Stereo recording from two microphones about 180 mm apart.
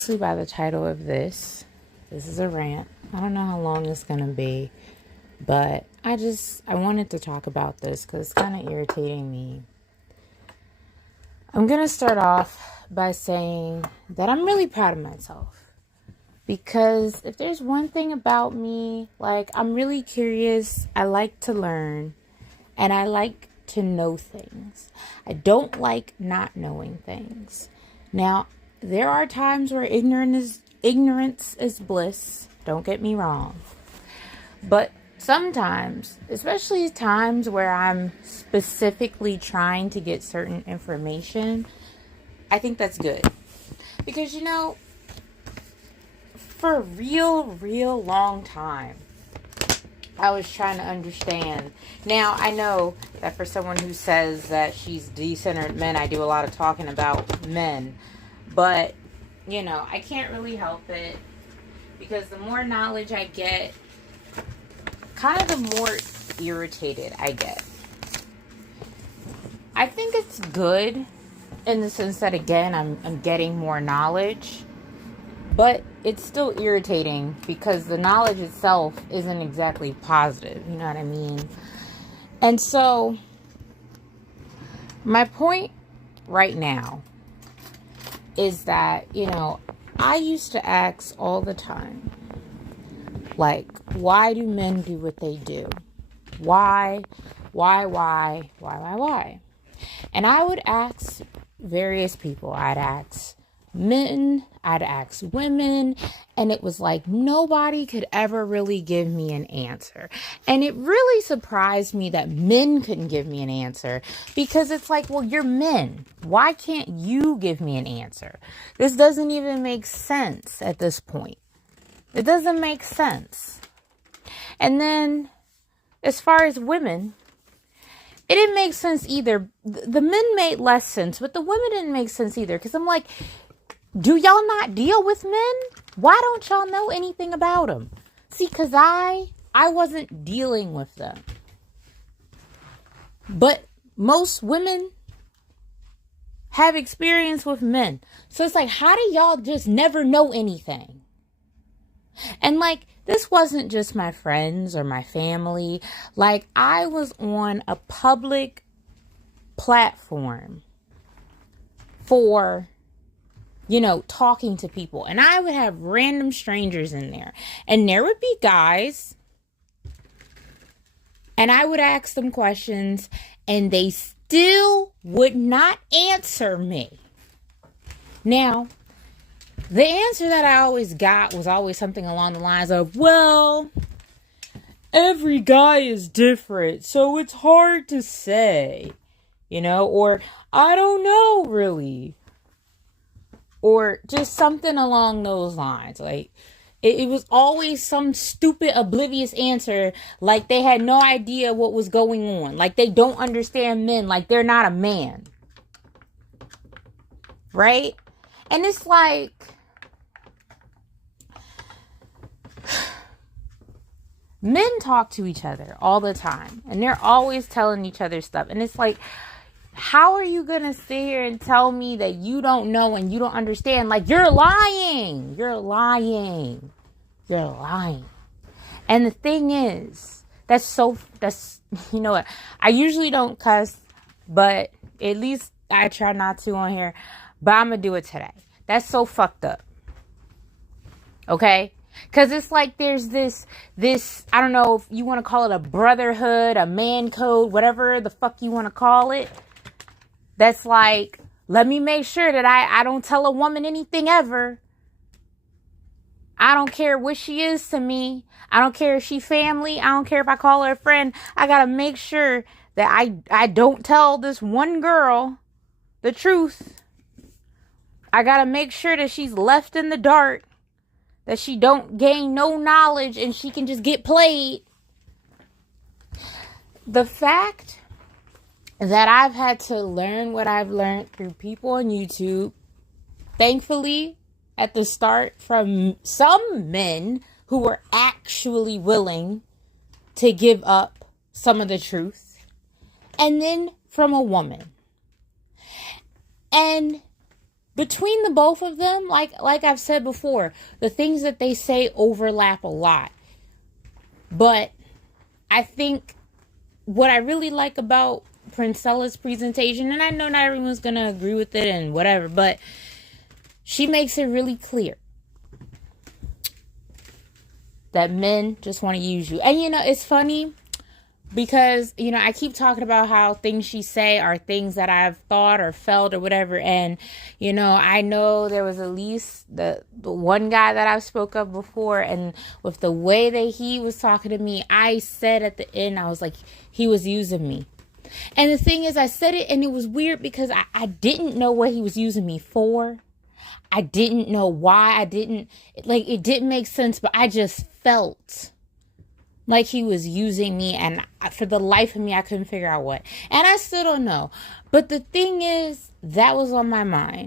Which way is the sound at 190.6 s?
30° left (ahead or behind).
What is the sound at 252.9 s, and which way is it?
Speech, 10° left (ahead or behind).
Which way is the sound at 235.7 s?
50° left (ahead or behind).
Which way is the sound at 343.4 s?
35° left (ahead or behind).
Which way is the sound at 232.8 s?
30° left (ahead or behind).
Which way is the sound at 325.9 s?
40° left (ahead or behind).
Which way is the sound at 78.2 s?
15° left (ahead or behind).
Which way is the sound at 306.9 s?
40° left (ahead or behind).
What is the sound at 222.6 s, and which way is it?
Speech, 45° left (ahead or behind).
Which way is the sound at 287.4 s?
25° left (ahead or behind).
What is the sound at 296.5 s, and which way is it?
Speech, 35° left (ahead or behind).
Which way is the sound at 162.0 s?
20° left (ahead or behind).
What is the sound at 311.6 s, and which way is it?
Speech, 50° left (ahead or behind).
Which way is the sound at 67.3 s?
65° right (ahead or behind).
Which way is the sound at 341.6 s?
15° left (ahead or behind).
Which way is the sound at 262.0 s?
Centre (ahead or behind).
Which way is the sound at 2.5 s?
40° left (ahead or behind).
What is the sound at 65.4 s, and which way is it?
Speech, 70° right (ahead or behind).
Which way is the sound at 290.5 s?
30° left (ahead or behind).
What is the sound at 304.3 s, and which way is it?
Speech, 30° left (ahead or behind).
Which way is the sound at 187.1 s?
40° left (ahead or behind).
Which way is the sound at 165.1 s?
45° left (ahead or behind).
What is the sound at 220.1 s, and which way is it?
Speech, 20° left (ahead or behind).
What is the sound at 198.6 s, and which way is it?
Speech, 30° left (ahead or behind).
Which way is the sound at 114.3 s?
25° left (ahead or behind).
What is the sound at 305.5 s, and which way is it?
Speech, 50° left (ahead or behind).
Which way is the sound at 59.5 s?
40° right (ahead or behind).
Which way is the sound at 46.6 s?
25° right (ahead or behind).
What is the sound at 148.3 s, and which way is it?
A woman's voice, 35° left (ahead or behind).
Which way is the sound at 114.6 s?
Centre (ahead or behind).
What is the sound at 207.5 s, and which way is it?
A woman's voice, 30° right (ahead or behind).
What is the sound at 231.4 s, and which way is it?
A woman's voice, 20° left (ahead or behind).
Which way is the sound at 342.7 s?
30° left (ahead or behind).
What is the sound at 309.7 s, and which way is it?
A woman's voice, 40° left (ahead or behind).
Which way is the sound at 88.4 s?
20° left (ahead or behind).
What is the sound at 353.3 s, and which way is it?
Speech, 35° left (ahead or behind).